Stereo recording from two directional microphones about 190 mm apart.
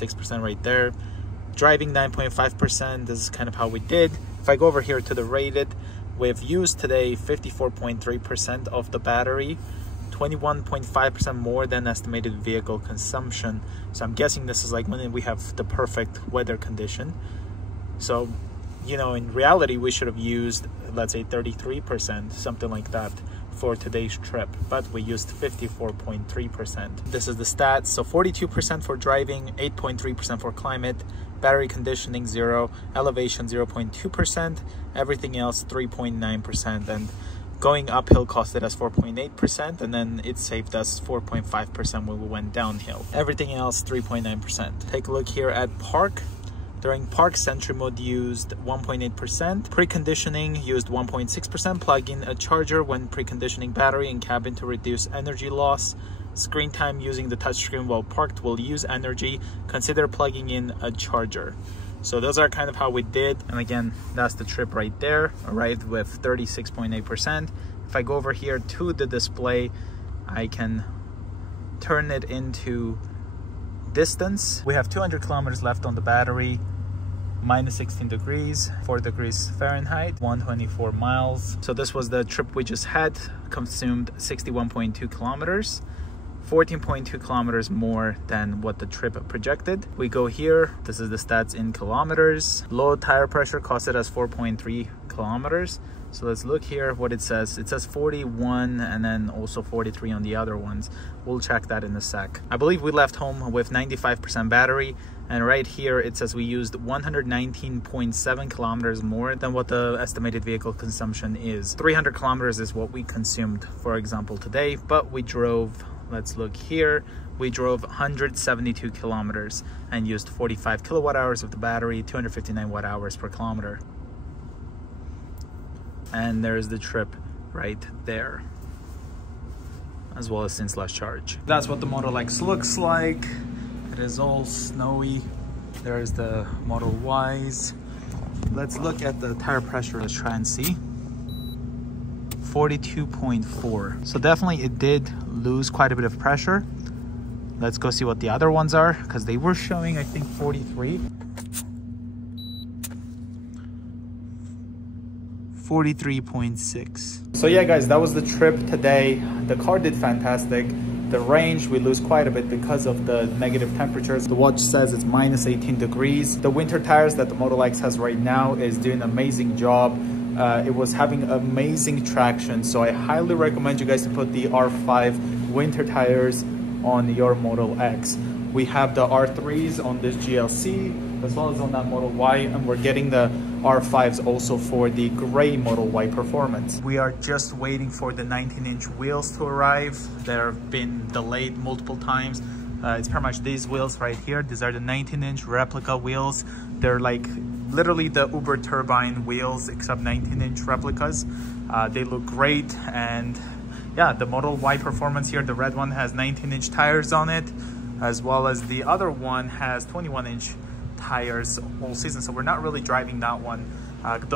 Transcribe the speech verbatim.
six percent right there. Driving nine point five percent. This is kind of how we did. If I go over here to the rated, we've used today fifty-four point three percent of the battery, twenty-one point five percent more than estimated vehicle consumption. So I'm guessing this is like when we have the perfect weather condition. So, you know, in reality, we should have used, let's say thirty-three percent, something like that for today's trip, but we used fifty-four point three percent. This is the stats. So forty-two percent for driving, eight point three percent for climate, battery conditioning zero, elevation zero point two percent, everything else three point nine percent, and going uphill costed us four point eight percent, and then it saved us four point five percent when we went downhill. Everything else three point nine percent. Take a look here at park. During park, Sentry mode used one point eight percent, preconditioning used one point six percent, plug in a charger when preconditioning battery in cabin to reduce energy loss. Screen time using the touchscreen while parked will use energy. Consider plugging in a charger. So those are kind of how we did. And again, that's the trip right there. Arrived with thirty-six point eight percent. If I go over here to the display, I can turn it into distance. We have two hundred kilometers left on the battery, minus sixteen degrees, four degrees Fahrenheit, one hundred twenty-four miles. So this was the trip we just had, consumed sixty-one point two kilometers, fourteen point two kilometers more than what the trip projected. We go here, this is the stats in kilometers. Low tire pressure costed us four point three kilometers. So let's look here what it says. It says forty-one and then also forty-three on the other ones. We'll check that in a sec. I believe we left home with ninety-five percent battery, and right here it says we used one hundred nineteen point seven kilometers more than what the estimated vehicle consumption is. three hundred kilometers is what we consumed, for example, today, but we drove, let's look here, we drove one hundred seventy-two kilometers and used forty-five kilowatt hours of the battery, two hundred fifty-nine watt hours per kilometer. And there's the trip right there, as well as since last charge. That's what the Model X looks like. It is all snowy. There's the Model Ys. Let's look at the tire pressure. Let's try and see. forty-two point four. So definitely it did lose quite a bit of pressure. Let's go see what the other ones are, because they were showing, I think, forty-three. forty-three point six. So yeah guys, that was the trip today. The car did fantastic. The range, we lose quite a bit because of the negative temperatures. The watch says it's minus eighteen degrees. The winter tires that the Model X has right now is doing an amazing job. Uh, it was having amazing traction, so I highly recommend you guys to put the R five winter tires on your Model X. We have the R threes on this G L C as well as on that Model Y, and we're getting the R fives also for the gray Model Y Performance. We are just waiting for the nineteen inch wheels to arrive. They've been delayed multiple times. Uh, it's pretty much these wheels right here. These are the nineteen inch replica wheels. They're like literally the Uber turbine wheels, except nineteen inch replicas. Uh, they look great, and yeah, the Model Y Performance here, the red one has nineteen inch tires on it, as well as the other one has twenty-one inch tires all season. So we're not really driving that one. Uh,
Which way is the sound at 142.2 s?
Centre (ahead or behind).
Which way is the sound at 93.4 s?
15° right (ahead or behind).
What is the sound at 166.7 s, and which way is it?
A man's voice, 5° right (ahead or behind).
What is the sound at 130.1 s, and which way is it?
Speech, 5° right (ahead or behind).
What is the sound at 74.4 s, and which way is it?
Speech, 20° right (ahead or behind).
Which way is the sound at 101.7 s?
10° right (ahead or behind).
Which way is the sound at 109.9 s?
10° right (ahead or behind).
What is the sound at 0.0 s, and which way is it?
Speech, 30° left (ahead or behind).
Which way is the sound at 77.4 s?
30° right (ahead or behind).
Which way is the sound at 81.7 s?
Centre (ahead or behind).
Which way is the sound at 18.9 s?
35° left (ahead or behind).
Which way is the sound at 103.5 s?
5° right (ahead or behind).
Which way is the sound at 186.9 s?
10° left (ahead or behind).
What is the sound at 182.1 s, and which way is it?
A man's voice, centre (ahead or behind).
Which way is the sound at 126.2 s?
5° right (ahead or behind).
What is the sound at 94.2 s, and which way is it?
Speech, centre (ahead or behind).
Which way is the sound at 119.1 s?
5° right (ahead or behind).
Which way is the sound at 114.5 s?
Centre (ahead or behind).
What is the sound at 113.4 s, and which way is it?
Speech, 20° left (ahead or behind).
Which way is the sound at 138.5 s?
Centre (ahead or behind).